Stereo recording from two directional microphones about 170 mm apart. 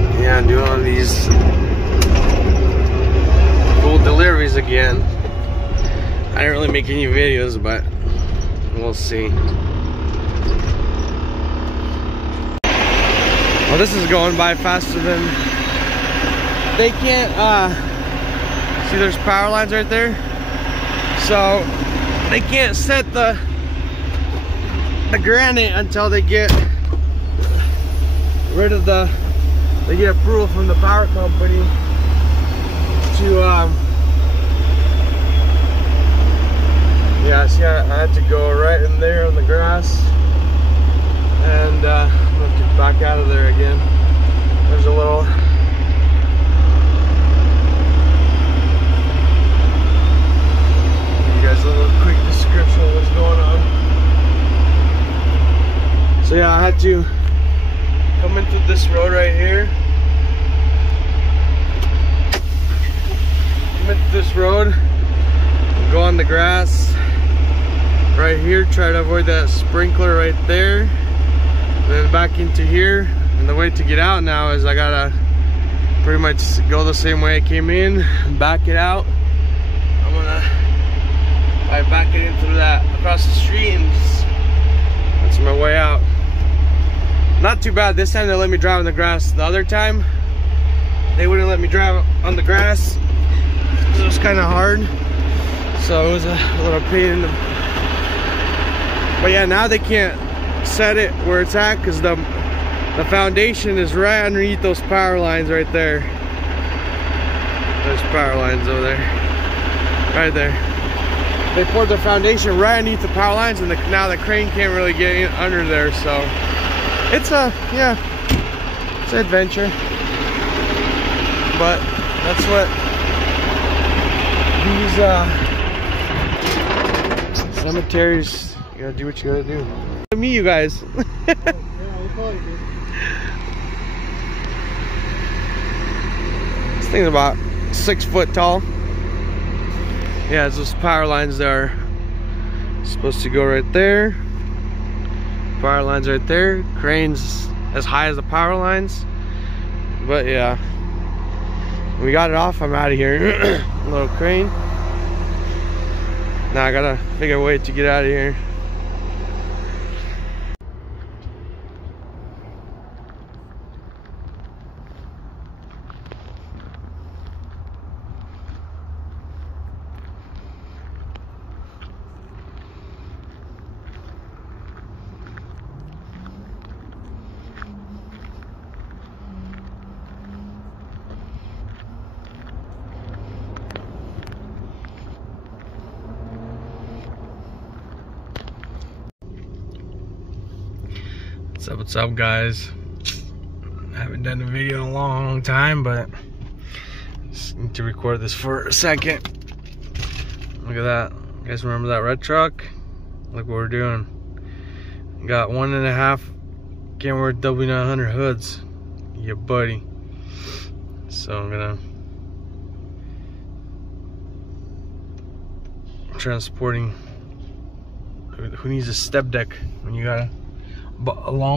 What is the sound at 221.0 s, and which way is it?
A man's voice, 25° left (ahead or behind).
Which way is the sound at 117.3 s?
20° left (ahead or behind).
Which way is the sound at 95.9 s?
40° left (ahead or behind).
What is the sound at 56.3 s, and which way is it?
Vehicle, 30° right (ahead or behind).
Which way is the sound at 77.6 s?
10° right (ahead or behind).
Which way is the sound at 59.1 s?
10° right (ahead or behind).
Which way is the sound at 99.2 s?
15° left (ahead or behind).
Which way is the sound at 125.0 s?
30° left (ahead or behind).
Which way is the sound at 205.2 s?
5° right (ahead or behind).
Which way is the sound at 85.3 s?
5° left (ahead or behind).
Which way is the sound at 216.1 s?
Centre (ahead or behind).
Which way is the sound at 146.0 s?
10° left (ahead or behind).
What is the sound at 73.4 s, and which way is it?
Speech, 10° left (ahead or behind).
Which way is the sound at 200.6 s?
Centre (ahead or behind).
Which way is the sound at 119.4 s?
35° left (ahead or behind).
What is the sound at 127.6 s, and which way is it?
Speech, 35° left (ahead or behind).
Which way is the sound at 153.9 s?
15° right (ahead or behind).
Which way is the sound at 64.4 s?
20° left (ahead or behind).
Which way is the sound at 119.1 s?
25° left (ahead or behind).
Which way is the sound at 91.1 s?
10° right (ahead or behind).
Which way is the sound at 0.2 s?
15° left (ahead or behind).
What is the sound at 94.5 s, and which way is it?
Speech, 20° left (ahead or behind).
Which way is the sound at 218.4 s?
Centre (ahead or behind).